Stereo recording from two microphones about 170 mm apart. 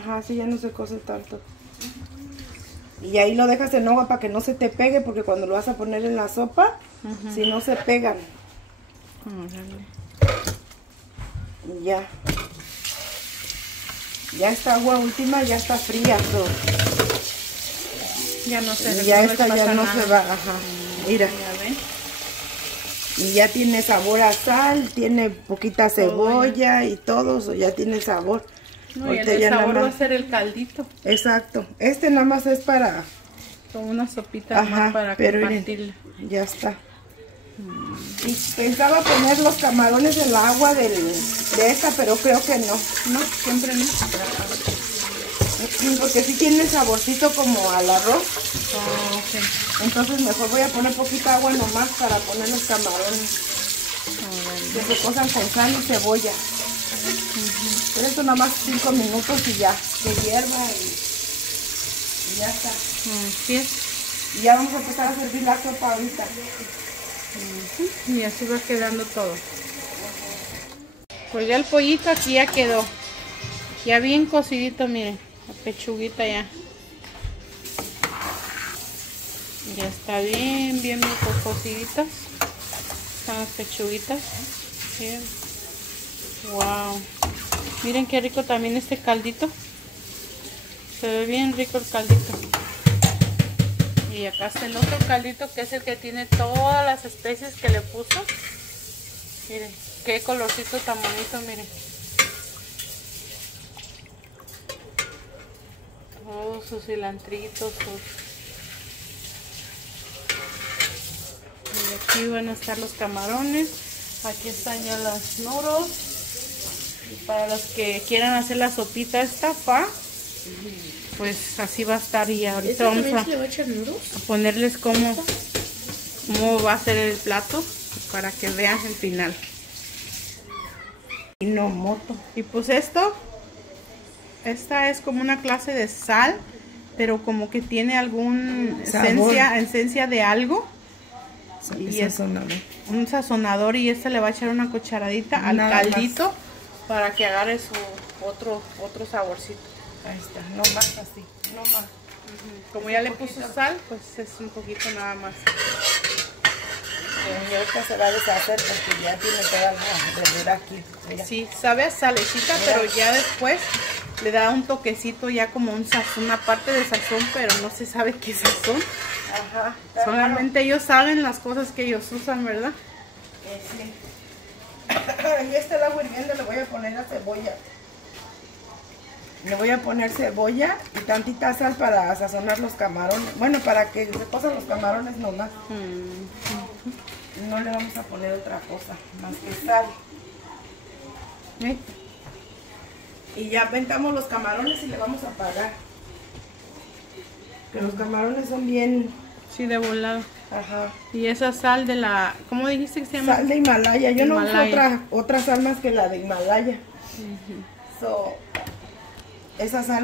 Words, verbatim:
Ajá, así ya no se cose tanto. Y ahí lo dejas en agua para que no se te pegue, porque cuando lo vas a poner en la sopa, uh-huh. si no se pegan. Uh-huh. Y ya. Ya esta agua última ya está fría. So. Ya no se Ya no esta ya no nada. se va. Ajá. Mira. Y ya tiene sabor a sal, tiene poquita cebolla y todo, eso ya tiene sabor. No, y el ya sabor va a ser el caldito. Exacto. Este nada más es para... Con una sopita. Ajá, más para pero compartirla. Ya está. Hmm. Y pensaba poner los camarones en la agua del, de esta, pero creo que no. No, siempre no. Porque sí tiene saborcito como al arroz. Oh, okay. Entonces mejor voy a poner poquita agua nomás para poner los camarones. Oh, que se cosan con sal y cebolla. Uh-huh. Pero esto nada más cinco minutos y ya. Que hierva y, y ya está. Uh-huh. Y ya vamos a empezar a servir la sopa ahorita. Uh-huh. Y así va quedando todo. Uh-huh. Pues ya el pollito aquí ya quedó. Ya bien cocidito, miren. La pechuguita ya. Ya está bien, bien, bien cociditas. Están las pechuguitas. Bien. Wow. Miren qué rico también este caldito. Se ve bien rico el caldito. Y acá está el otro caldito, que es el que tiene todas las especies que le puso. Miren, qué colorcito tan bonito, miren. Todos sus cilantritos, sus... Y aquí van a estar los camarones. Aquí están ya las noros. Y para los que quieran hacer la sopita esta, fa, pues así va a estar. Y ahorita vamos a, a ponerles cómo, cómo va a ser el plato, para que vean el final. Y no moto. Y pues esto, esta es como una clase de sal, pero como que tiene alguna esencia, esencia de algo. Y es un sazonador, y este le va a echar una cucharadita al caldito más, para que agarre su otro otro saborcito. Ahí está, no más así, no más. Uh-huh. Como ya le puso sal, pues es un poquito nada más. Y ahorita se va a deshacer porque ya tiene toda la verdura aquí. Mira. Sí, sabe a salecita, mira, pero ya después le da un toquecito, ya como un sazón, una parte de sazón, pero no se sabe qué sazón. Ajá, solamente raro. Ellos saben las cosas que ellos usan, ¿verdad? Eh, sí. Y este agua hirviendo le voy a poner la cebolla. Le voy a poner cebolla y tantita sal para sazonar los camarones. Bueno, para que se cosan los camarones nomás. Mm. No le vamos a poner otra cosa más que sal. ¿Sí? Y ya aventamos los camarones y le vamos a apagar. Que los camarones son bien... Sí, de volado. Ajá. Y esa sal de la... ¿Cómo dijiste que se llama? Sal de Himalaya. Yo Himalaya. no uso otra, otra sal más que la de Himalaya. Uh-huh. So, esa sal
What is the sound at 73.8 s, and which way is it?
Speech, 5° right (ahead or behind).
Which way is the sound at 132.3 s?
10° left (ahead or behind).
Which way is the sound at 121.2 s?
Centre (ahead or behind).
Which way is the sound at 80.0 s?
Centre (ahead or behind).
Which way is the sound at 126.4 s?
5° left (ahead or behind).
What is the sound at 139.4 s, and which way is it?
A woman's voice, 10° left (ahead or behind).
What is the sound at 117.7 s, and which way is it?
Speech, 5° right (ahead or behind).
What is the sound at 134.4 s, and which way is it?
A woman's voice, 10° left (ahead or behind).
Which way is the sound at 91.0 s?
Centre (ahead or behind).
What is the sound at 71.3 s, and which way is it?
Speech, centre (ahead or behind).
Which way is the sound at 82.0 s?
5° right (ahead or behind).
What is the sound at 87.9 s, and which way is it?
Speech, centre (ahead or behind).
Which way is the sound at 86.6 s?
Centre (ahead or behind).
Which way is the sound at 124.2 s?
5° right (ahead or behind).